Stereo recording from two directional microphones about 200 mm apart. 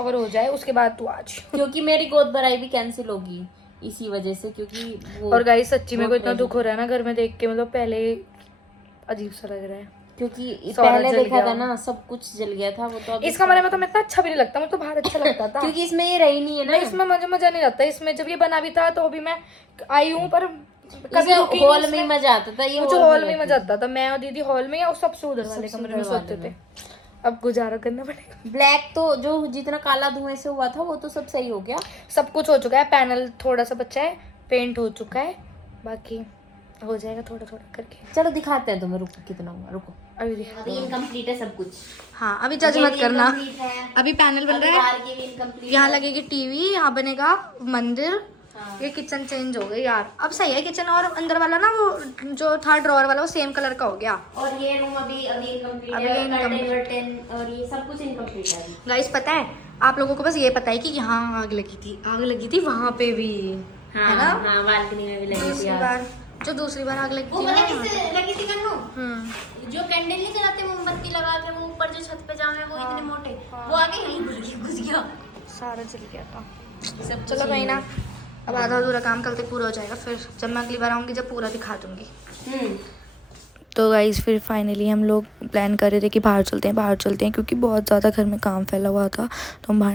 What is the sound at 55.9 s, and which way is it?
A woman's voice, 15° left (ahead or behind).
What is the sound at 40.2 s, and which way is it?
A woman's voice, centre (ahead or behind).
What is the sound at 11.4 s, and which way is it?
A woman's voice, 20° right (ahead or behind).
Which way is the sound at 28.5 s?
15° right (ahead or behind).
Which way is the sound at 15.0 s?
20° right (ahead or behind).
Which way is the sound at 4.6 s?
Centre (ahead or behind).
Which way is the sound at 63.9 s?
60° left (ahead or behind).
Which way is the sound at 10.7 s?
Centre (ahead or behind).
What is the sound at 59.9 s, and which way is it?
A woman's voice, 20° left (ahead or behind).